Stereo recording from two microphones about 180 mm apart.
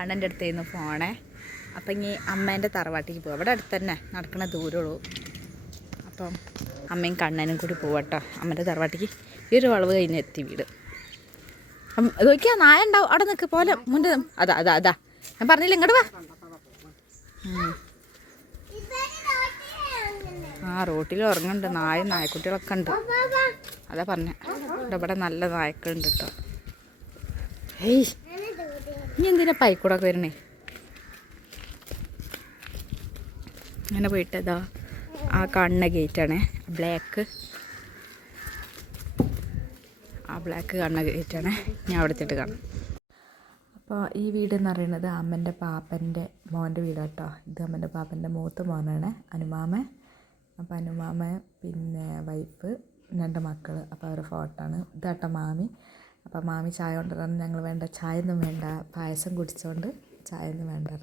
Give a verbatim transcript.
അണ്ണൻ്റെ അടുത്ത് നിന്ന് ഫോണേ. അപ്പം ഇനി അമ്മേൻ്റെ തറവാട്ടിക്ക് പോകും. അവിടെ അടുത്ത് തന്നെ നടക്കണ ദൂരമുള്ളൂ. അപ്പം അമ്മയും കണ്ണനും കൂടി പോവാട്ടോ അമ്മേൻ്റെ തറവാട്ടിക്ക്. ഈ ഒരു വളവ് കഴിഞ്ഞ് എത്തി വീട്. അപ്പം നോക്കിയാൽ നായ ഉണ്ടാവും അവിടെ നിൽക്ക് പോലെ മുന്നേ. അതാ അതാ അതാ ഞാൻ പറഞ്ഞില്ല ഇങ്ങോട്ട് വാ. ആ റോട്ടിൽ ഉറങ്ങുന്നുണ്ട് നായ, നായക്കുട്ടികളൊക്കെ ഉണ്ട്. അതാ പറഞ്ഞേ ഇവിടെ ഇവിടെ നല്ല നായക്കളുണ്ട് കേട്ടോ. ഏയ് ഇനി എന്തിനാ പൈക്കൂടൊക്കെ വരണേ? അങ്ങനെ പോയിട്ട് ഇതാ ആ കാണുന്ന ഗേറ്റാണേ ബ്ലാക്ക്. ആ ബ്ലാക്ക് കാണുന്ന ഗേറ്റാണേ. ഞാൻ അവിടെ എത്തിയിട്ട് കാണാം. അപ്പോൾ ഈ വീട് എന്ന് പറയുന്നത് അമ്മൻ്റെ പാപ്പൻ്റെ മോൻ്റെ വീടാട്ടോ. ഇത് അമ്മൻ്റെ പാപ്പൻ്റെ മൂത്ത മോനാണ് അനുമാമ. അപ്പോൾ അനുമാമ പിന്നെ വൈഫ് രണ്ട് മക്കൾ. അപ്പോൾ അവരുടെ ഫോട്ടോ ആണ് ഇതാട്ടോ മാമി. അപ്പോൾ മാമി ചായ കൊണ്ടുവരാൻ ഞങ്ങൾ വേണ്ട ചായ ഒന്നും വേണ്ട പായസം കുടിച്ചുകൊണ്ട് ചായ ഒന്നും വേണ്ട.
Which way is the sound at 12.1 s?
30° left (ahead or behind).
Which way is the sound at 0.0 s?
5° left (ahead or behind).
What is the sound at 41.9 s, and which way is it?
Speech, centre (ahead or behind).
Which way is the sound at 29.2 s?
25° left (ahead or behind).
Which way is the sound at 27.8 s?
20° left (ahead or behind).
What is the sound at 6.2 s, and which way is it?
Speech, 10° left (ahead or behind).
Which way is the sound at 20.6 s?
10° left (ahead or behind).